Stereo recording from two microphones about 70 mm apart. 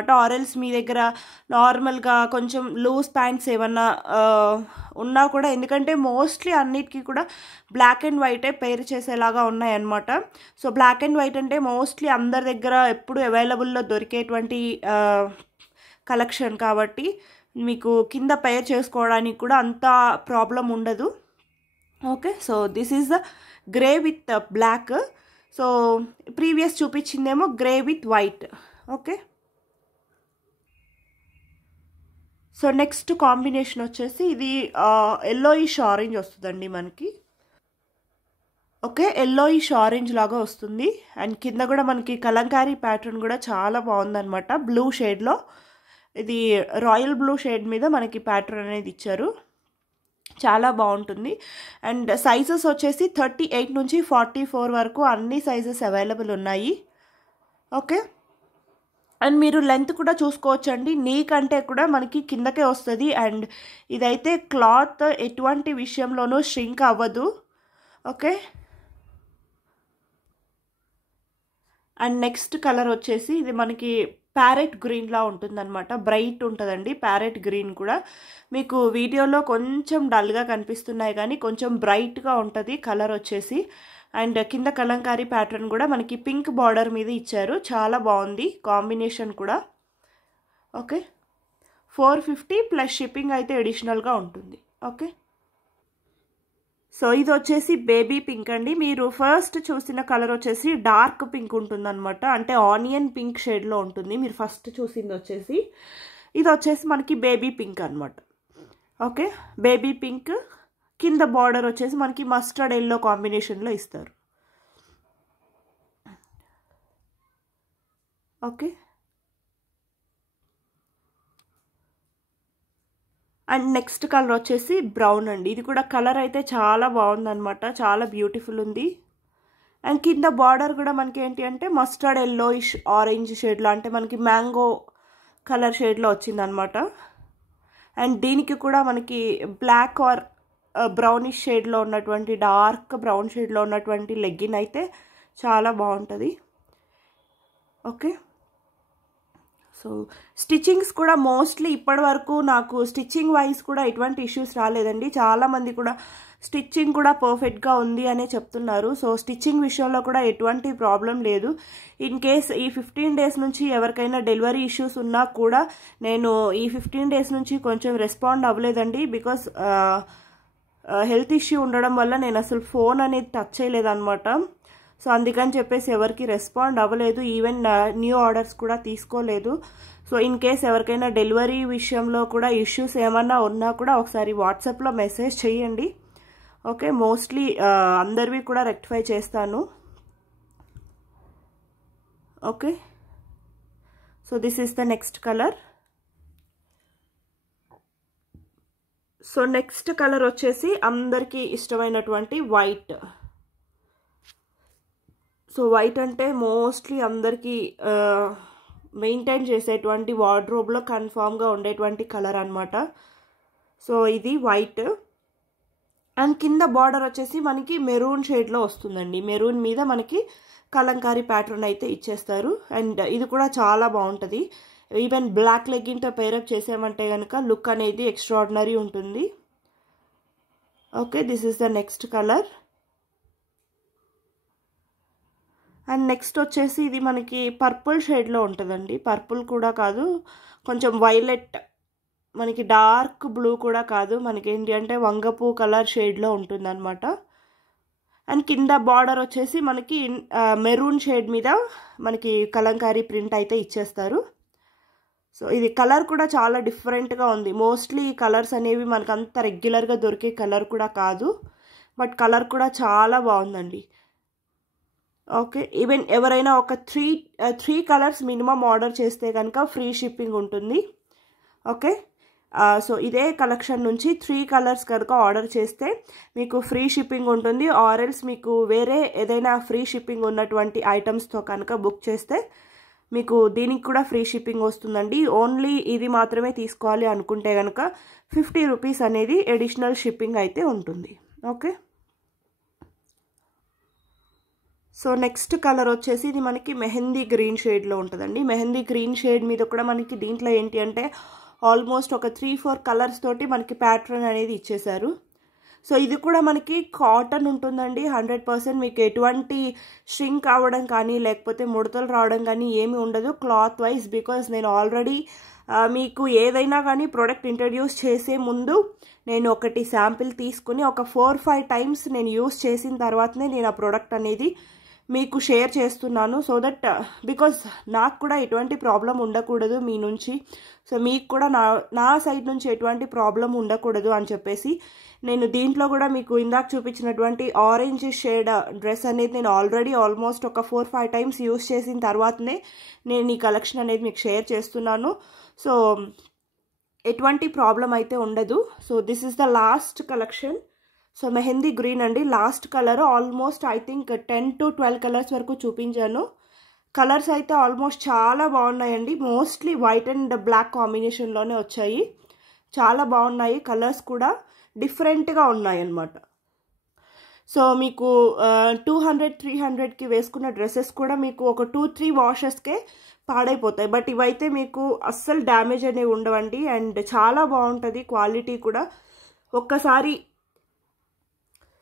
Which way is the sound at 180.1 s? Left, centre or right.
Right.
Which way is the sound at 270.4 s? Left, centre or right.
Right.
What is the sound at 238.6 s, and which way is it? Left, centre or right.
A woman's voice, right.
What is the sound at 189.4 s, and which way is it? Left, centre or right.
Speech, right.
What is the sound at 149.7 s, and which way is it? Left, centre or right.
A woman's voice, right.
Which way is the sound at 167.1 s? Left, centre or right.
Right.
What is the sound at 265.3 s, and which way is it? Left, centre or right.
Speech, right.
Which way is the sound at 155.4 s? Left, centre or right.
Right.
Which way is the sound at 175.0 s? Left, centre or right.
Right.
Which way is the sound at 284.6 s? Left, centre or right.
Right.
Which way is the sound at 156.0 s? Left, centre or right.
Right.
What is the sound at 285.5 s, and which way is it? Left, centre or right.
Speech, right.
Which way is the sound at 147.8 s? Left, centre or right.
Right.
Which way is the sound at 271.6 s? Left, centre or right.
Right.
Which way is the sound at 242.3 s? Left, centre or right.
Right.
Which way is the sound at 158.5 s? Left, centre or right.
Right.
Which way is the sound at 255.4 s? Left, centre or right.
Right.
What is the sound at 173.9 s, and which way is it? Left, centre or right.
Speech, right.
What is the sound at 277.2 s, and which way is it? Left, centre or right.
Speech, right.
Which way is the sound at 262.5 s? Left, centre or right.
Right.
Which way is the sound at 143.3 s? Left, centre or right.
Right.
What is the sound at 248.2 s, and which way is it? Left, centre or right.
A woman's voice, right.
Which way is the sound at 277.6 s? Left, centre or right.
Right.